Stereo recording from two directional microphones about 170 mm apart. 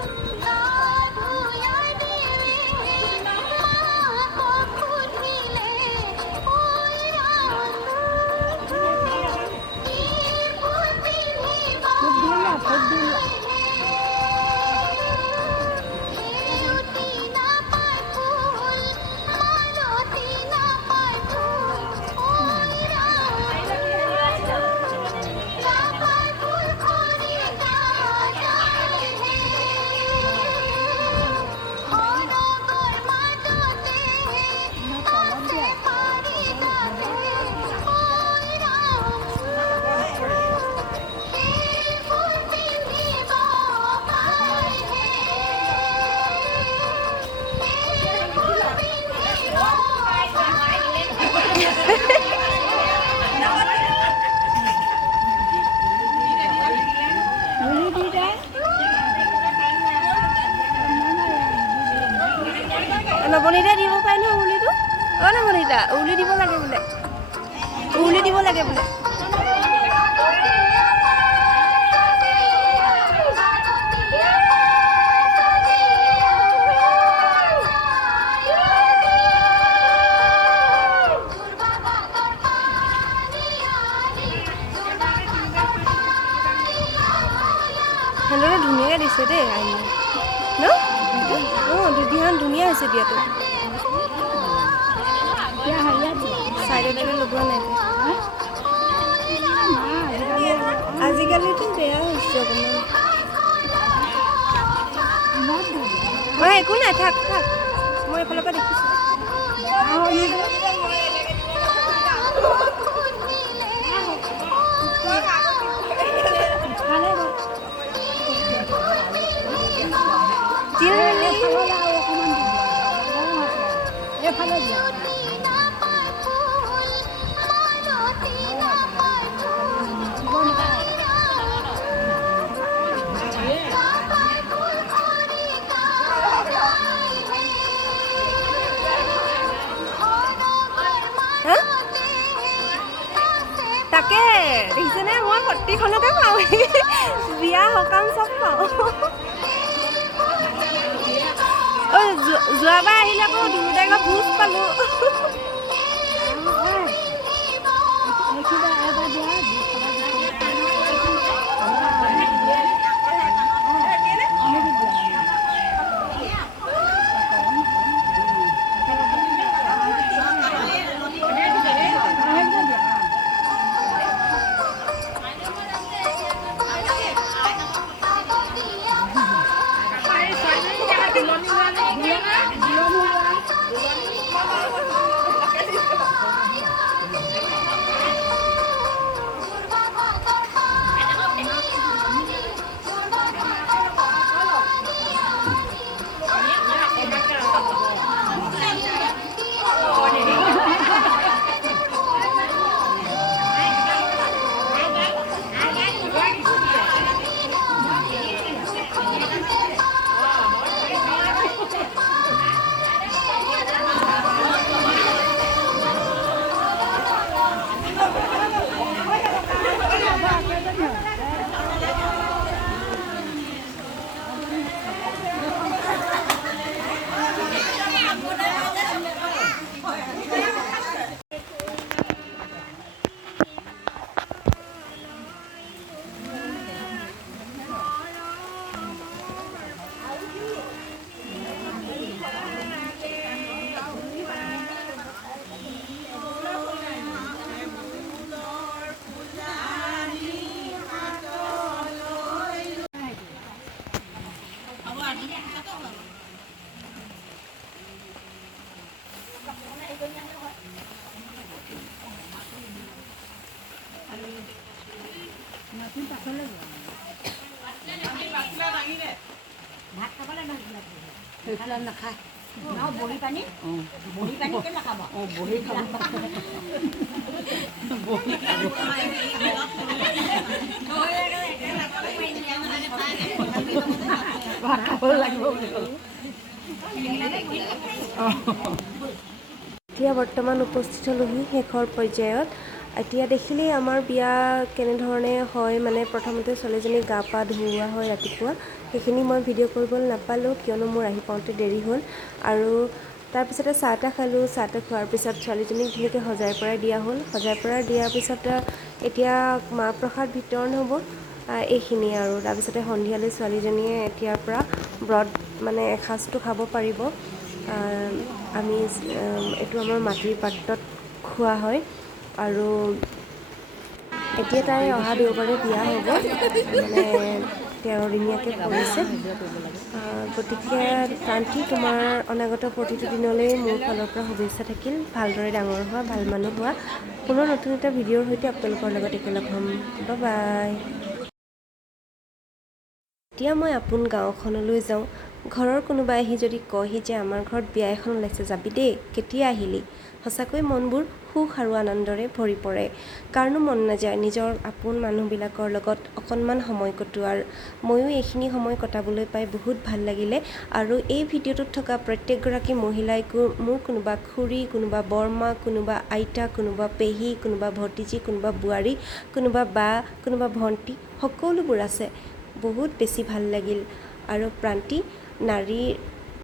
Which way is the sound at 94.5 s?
25° right (ahead or behind).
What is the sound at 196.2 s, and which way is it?
Chatter, 25° right (ahead or behind).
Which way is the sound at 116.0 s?
25° right (ahead or behind).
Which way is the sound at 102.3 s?
25° right (ahead or behind).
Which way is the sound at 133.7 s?
20° right (ahead or behind).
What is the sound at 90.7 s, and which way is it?
Music, 25° right (ahead or behind).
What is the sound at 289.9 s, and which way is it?
A woman's voice, 10° left (ahead or behind).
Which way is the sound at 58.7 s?
25° right (ahead or behind).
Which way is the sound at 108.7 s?
25° right (ahead or behind).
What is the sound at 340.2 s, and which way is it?
Speech, 10° left (ahead or behind).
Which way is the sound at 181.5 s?
25° right (ahead or behind).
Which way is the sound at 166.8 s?
25° right (ahead or behind).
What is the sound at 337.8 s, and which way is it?
Speech, 15° left (ahead or behind).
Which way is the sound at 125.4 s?
20° right (ahead or behind).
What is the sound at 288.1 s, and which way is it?
Speech, 10° right (ahead or behind).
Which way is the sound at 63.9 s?
25° right (ahead or behind).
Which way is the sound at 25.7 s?
25° right (ahead or behind).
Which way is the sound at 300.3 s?
15° left (ahead or behind).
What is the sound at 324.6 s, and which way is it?
Speech, 10° left (ahead or behind).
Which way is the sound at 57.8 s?
40° right (ahead or behind).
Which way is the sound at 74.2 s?
25° right (ahead or behind).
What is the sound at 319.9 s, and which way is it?
Speech, 10° left (ahead or behind).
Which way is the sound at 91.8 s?
25° right (ahead or behind).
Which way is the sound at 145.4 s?
5° left (ahead or behind).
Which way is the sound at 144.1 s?
10° left (ahead or behind).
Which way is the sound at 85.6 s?
25° right (ahead or behind).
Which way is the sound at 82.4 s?
25° right (ahead or behind).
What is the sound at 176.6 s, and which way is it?
Music, 25° right (ahead or behind).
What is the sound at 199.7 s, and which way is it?
Chatter, 25° right (ahead or behind).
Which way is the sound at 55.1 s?
25° right (ahead or behind).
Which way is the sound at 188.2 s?
25° right (ahead or behind).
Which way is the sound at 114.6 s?
20° right (ahead or behind).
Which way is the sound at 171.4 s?
20° right (ahead or behind).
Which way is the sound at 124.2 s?
20° right (ahead or behind).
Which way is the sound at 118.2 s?
20° right (ahead or behind).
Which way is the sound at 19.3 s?
25° right (ahead or behind).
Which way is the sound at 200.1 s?
25° right (ahead or behind).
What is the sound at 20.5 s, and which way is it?
Music, 25° right (ahead or behind).